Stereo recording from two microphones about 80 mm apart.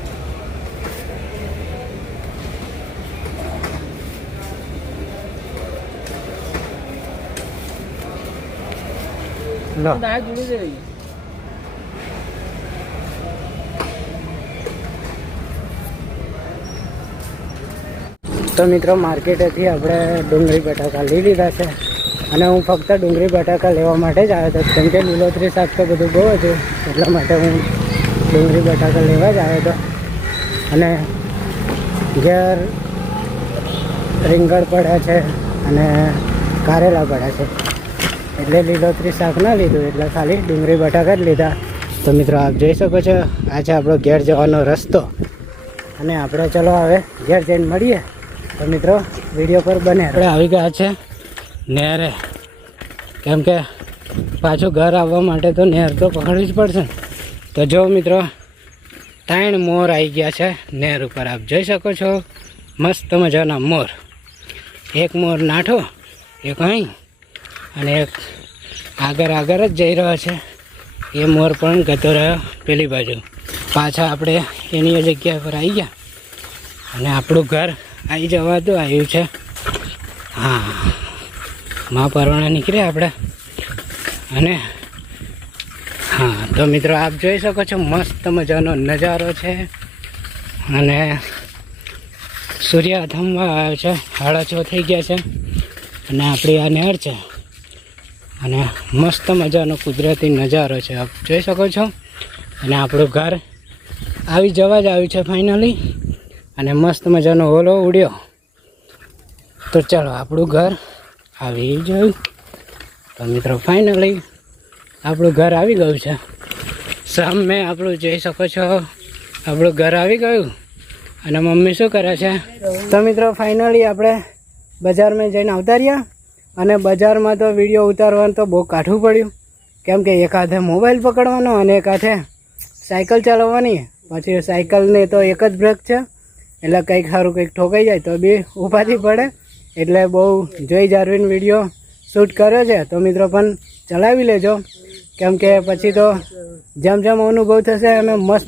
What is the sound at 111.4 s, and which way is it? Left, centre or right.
Speech, right.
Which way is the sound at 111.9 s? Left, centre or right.
Right.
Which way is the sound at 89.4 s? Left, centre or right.
Right.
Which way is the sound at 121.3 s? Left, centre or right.
Right.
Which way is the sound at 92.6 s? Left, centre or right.
Right.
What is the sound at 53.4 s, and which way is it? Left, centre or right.
Speech, right.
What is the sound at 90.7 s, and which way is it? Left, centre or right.
Speech, right.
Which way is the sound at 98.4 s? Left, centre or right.
Right.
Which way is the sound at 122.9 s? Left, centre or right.
Right.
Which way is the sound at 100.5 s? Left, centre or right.
Right.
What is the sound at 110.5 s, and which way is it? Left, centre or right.
Speech, right.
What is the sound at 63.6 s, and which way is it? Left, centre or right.
Speech, right.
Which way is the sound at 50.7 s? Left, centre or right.
Right.